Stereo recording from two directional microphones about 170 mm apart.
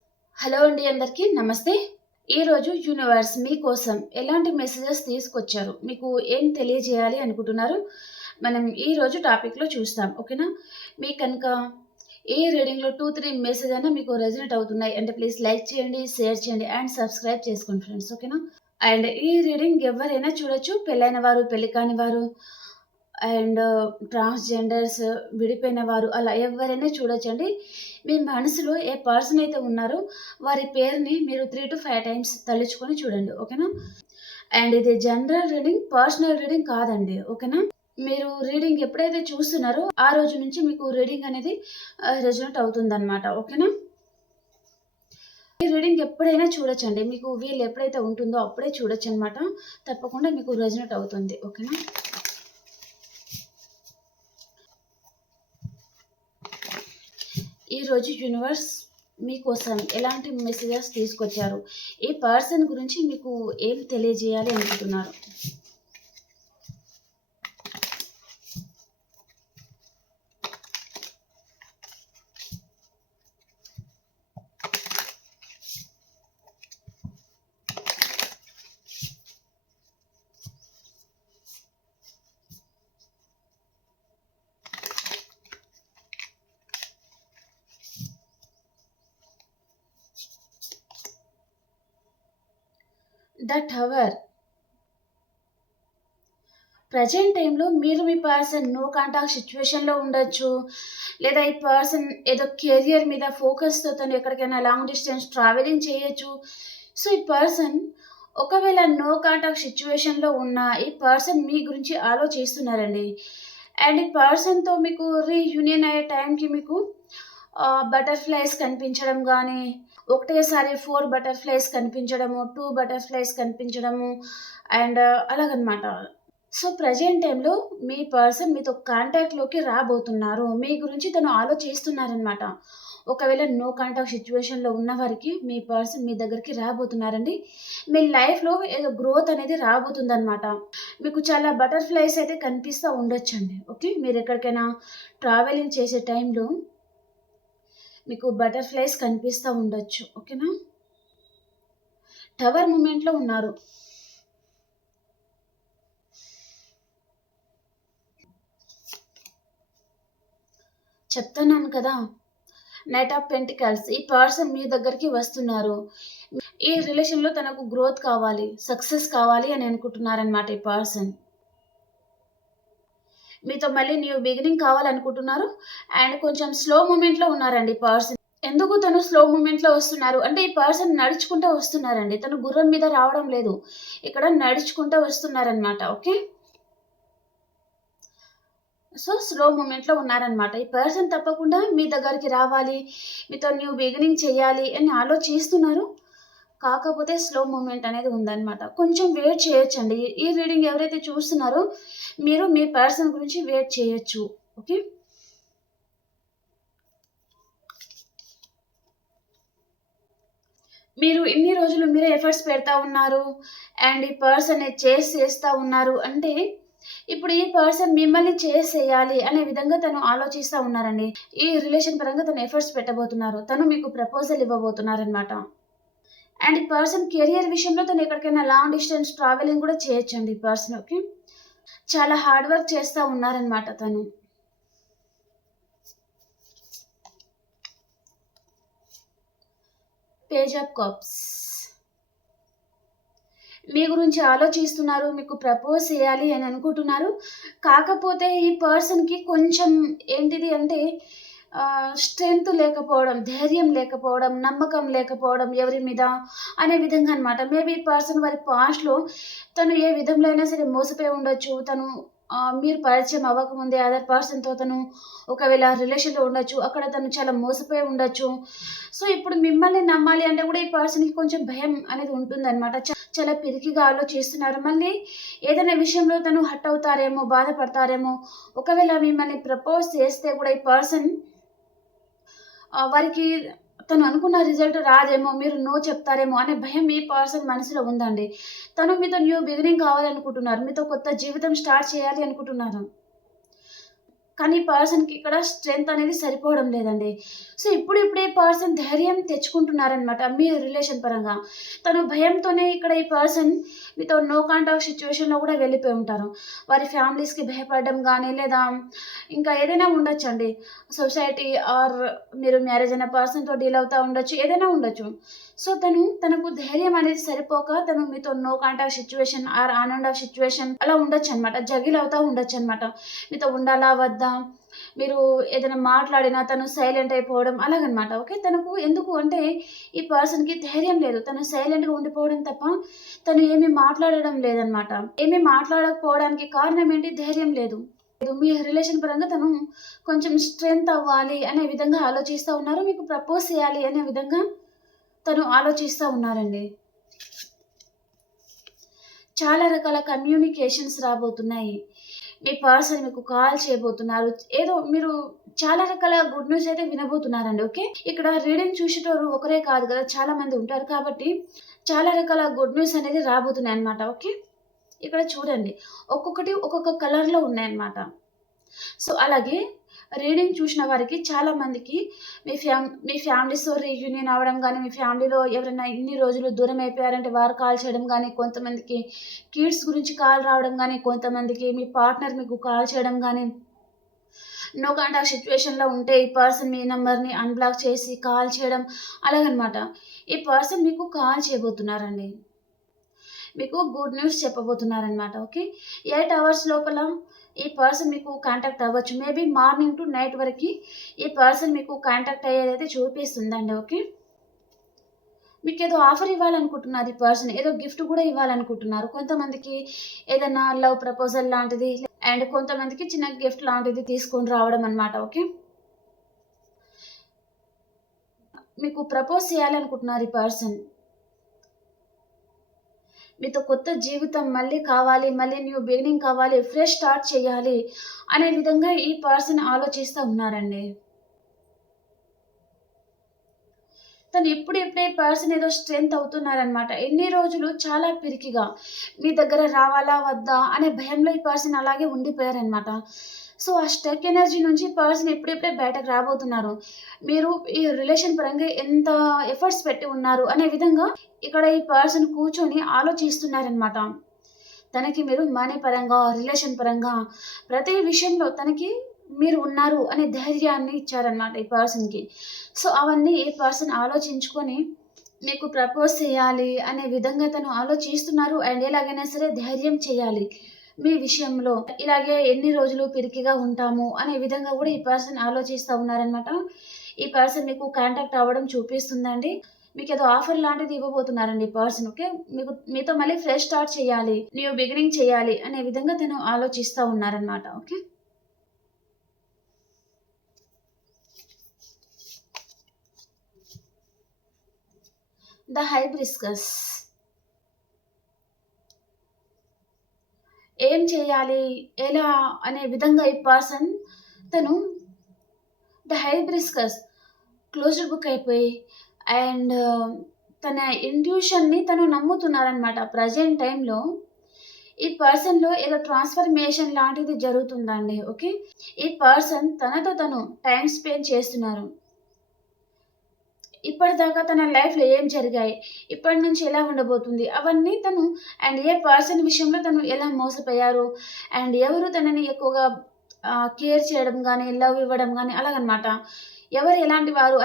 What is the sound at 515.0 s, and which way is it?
A woman's voice, 25° left (ahead or behind).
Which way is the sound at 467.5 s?
25° left (ahead or behind).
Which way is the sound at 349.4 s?
25° left (ahead or behind).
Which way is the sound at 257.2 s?
25° left (ahead or behind).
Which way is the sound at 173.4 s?
25° left (ahead or behind).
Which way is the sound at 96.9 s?
25° left (ahead or behind).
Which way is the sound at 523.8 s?
25° left (ahead or behind).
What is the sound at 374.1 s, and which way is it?
A woman's voice, 25° left (ahead or behind).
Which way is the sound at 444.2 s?
20° left (ahead or behind).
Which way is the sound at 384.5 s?
25° left (ahead or behind).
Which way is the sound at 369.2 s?
25° left (ahead or behind).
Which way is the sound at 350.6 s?
25° left (ahead or behind).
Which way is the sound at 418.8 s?
25° left (ahead or behind).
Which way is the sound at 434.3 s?
25° left (ahead or behind).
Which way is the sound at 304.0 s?
20° left (ahead or behind).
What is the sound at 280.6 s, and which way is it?
A woman's voice, 25° left (ahead or behind).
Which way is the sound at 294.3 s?
25° left (ahead or behind).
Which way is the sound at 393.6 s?
25° left (ahead or behind).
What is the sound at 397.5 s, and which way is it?
A woman's voice, 20° left (ahead or behind).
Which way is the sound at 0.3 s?
20° left (ahead or behind).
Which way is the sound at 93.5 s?
25° left (ahead or behind).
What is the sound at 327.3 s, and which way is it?
A woman's voice, 20° left (ahead or behind).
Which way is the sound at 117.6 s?
25° left (ahead or behind).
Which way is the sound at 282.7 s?
25° left (ahead or behind).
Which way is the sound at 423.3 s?
25° left (ahead or behind).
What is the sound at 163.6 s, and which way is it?
A woman's voice, 25° left (ahead or behind).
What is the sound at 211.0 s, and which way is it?
A woman's voice, 20° left (ahead or behind).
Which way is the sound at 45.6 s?
20° left (ahead or behind).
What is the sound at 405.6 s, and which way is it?
A woman's voice, 25° left (ahead or behind).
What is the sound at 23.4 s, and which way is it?
A woman's voice, 20° left (ahead or behind).